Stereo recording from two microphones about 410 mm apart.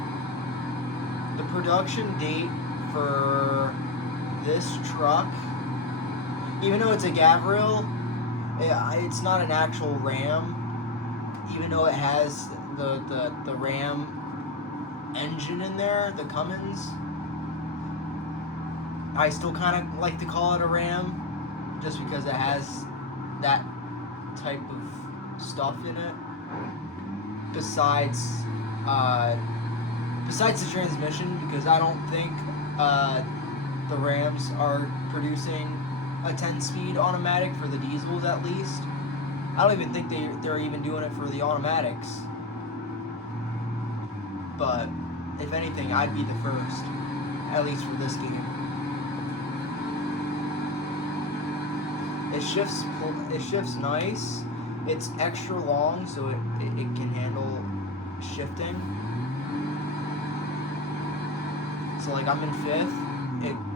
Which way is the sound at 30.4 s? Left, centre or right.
Centre.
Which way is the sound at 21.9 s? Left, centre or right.
Centre.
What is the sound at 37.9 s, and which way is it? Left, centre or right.
Speech, centre.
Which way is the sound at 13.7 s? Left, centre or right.
Centre.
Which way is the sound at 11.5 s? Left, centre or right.
Centre.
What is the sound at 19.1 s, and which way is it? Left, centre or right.
Speech, centre.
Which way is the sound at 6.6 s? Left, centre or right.
Centre.